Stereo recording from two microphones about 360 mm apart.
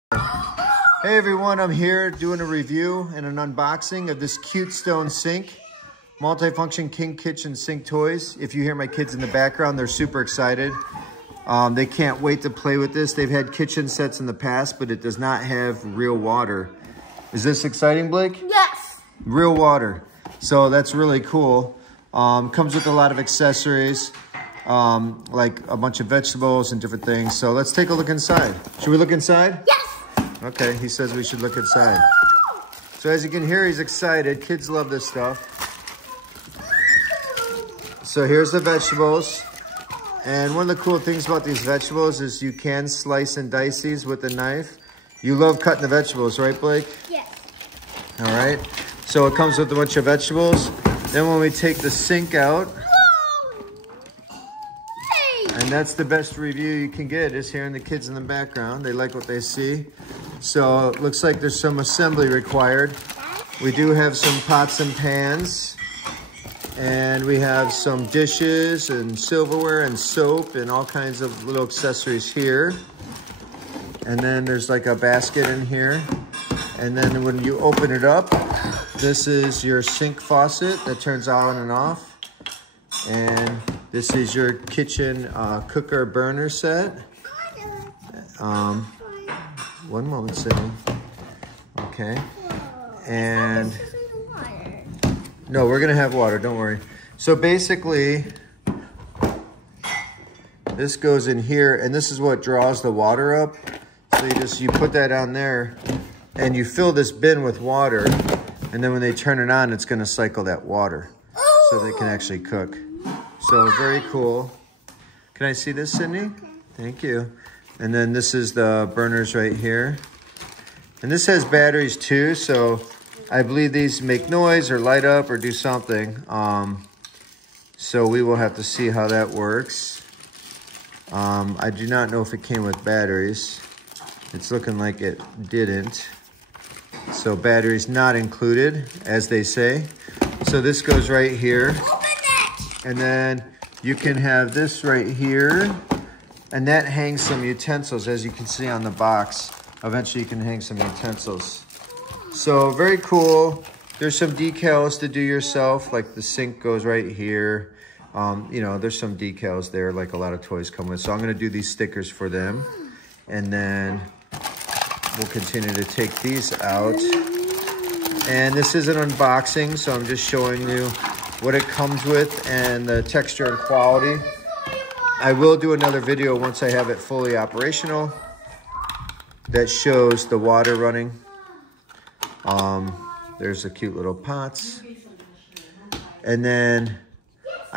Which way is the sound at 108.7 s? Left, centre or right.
Centre.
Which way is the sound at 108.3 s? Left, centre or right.
Centre.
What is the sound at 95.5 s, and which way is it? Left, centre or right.
Speech, centre.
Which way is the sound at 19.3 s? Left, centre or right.
Centre.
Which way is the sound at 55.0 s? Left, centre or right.
Right.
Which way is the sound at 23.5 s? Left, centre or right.
Centre.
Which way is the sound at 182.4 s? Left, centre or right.
Centre.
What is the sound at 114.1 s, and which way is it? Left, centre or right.
Speech, right.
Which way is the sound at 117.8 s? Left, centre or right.
Centre.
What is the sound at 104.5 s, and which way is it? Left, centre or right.
Speech, centre.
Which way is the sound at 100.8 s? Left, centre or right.
Centre.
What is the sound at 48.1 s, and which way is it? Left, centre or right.
Speech, centre.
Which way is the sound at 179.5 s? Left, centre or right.
Centre.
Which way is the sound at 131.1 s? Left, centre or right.
Centre.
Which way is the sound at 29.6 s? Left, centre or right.
Right.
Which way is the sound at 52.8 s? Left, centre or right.
Right.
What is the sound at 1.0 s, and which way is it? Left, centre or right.
A man's voice, centre.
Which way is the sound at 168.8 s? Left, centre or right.
Centre.